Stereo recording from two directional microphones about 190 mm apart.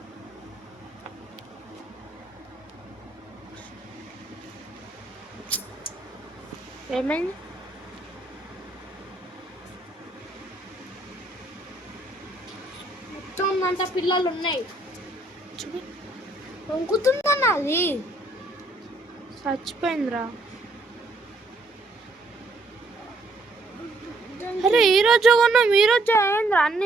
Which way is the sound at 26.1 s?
15° left (ahead or behind).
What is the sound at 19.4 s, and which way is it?
Speech, centre (ahead or behind).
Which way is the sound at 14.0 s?
25° left (ahead or behind).